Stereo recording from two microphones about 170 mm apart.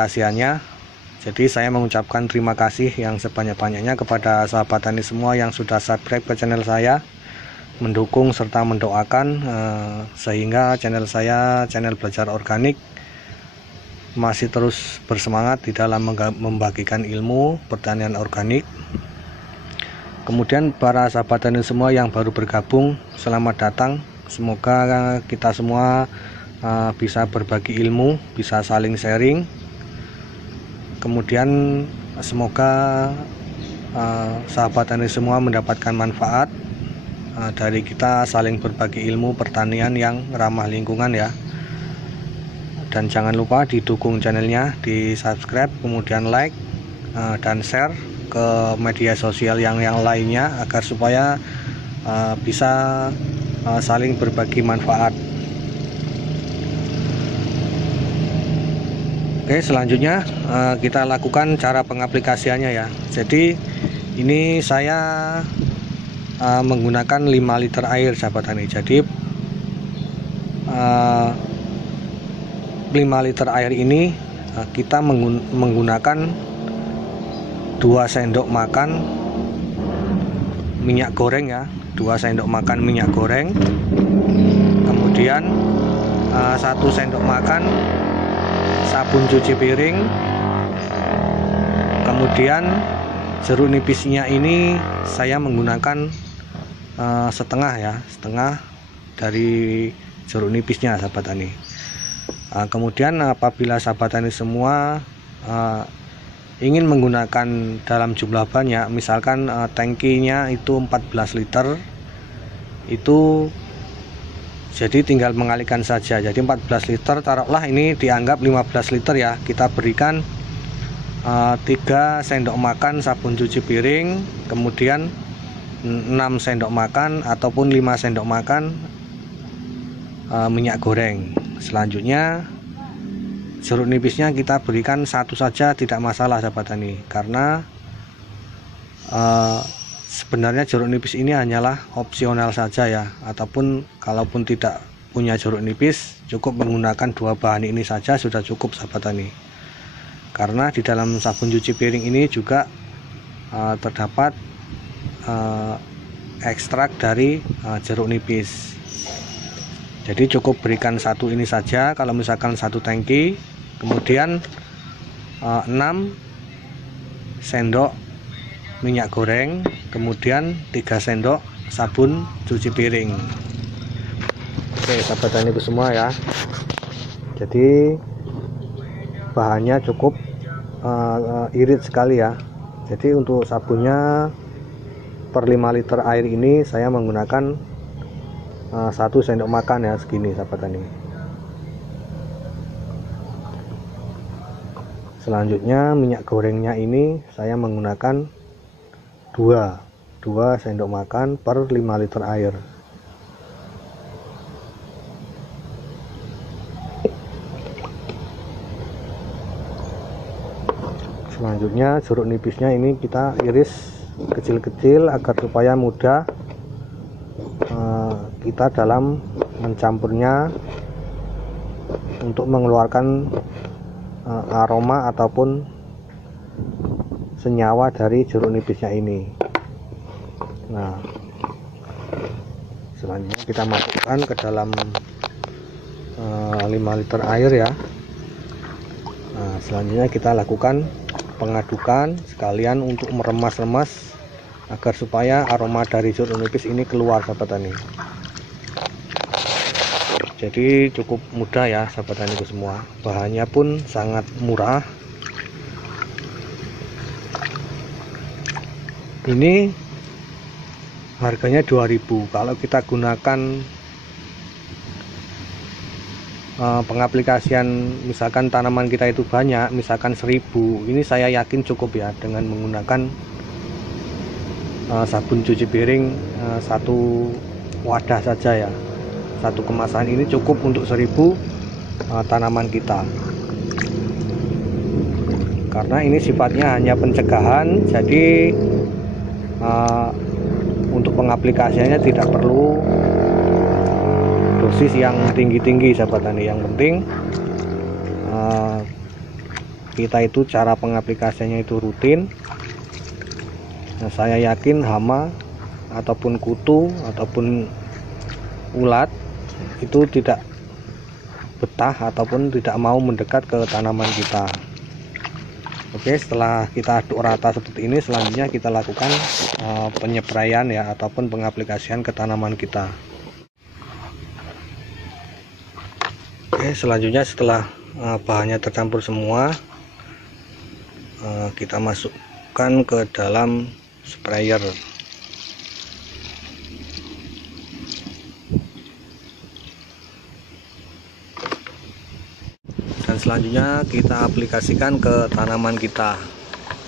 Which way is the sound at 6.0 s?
15° left (ahead or behind).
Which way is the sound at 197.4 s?
15° left (ahead or behind).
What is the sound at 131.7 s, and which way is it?
Speech, 30° left (ahead or behind).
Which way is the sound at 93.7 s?
15° left (ahead or behind).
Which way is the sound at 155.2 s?
30° left (ahead or behind).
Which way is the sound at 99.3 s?
15° left (ahead or behind).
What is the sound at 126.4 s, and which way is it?
Speech, 20° left (ahead or behind).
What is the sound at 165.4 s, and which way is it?
Speech, 35° left (ahead or behind).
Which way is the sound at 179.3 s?
5° left (ahead or behind).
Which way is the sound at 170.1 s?
15° left (ahead or behind).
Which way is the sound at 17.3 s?
30° left (ahead or behind).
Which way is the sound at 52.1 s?
30° left (ahead or behind).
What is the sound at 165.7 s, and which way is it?
Speech, 20° left (ahead or behind).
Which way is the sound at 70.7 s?
25° left (ahead or behind).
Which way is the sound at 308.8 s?
Centre (ahead or behind).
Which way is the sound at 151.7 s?
15° left (ahead or behind).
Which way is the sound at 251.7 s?
15° left (ahead or behind).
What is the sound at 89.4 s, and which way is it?
A man's voice, 15° left (ahead or behind).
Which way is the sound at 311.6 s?
20° left (ahead or behind).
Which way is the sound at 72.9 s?
15° left (ahead or behind).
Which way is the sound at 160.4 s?
20° left (ahead or behind).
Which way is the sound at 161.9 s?
20° left (ahead or behind).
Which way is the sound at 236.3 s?
20° left (ahead or behind).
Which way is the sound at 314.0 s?
5° left (ahead or behind).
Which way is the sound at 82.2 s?
30° left (ahead or behind).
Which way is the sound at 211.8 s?
10° left (ahead or behind).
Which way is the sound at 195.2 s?
20° left (ahead or behind).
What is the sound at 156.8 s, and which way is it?
Speech, 20° left (ahead or behind).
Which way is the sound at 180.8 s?
15° left (ahead or behind).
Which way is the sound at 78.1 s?
20° left (ahead or behind).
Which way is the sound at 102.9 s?
15° left (ahead or behind).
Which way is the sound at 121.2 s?
30° left (ahead or behind).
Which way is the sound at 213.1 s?
15° left (ahead or behind).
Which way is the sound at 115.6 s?
15° left (ahead or behind).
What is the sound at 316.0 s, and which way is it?
A man's voice, 15° left (ahead or behind).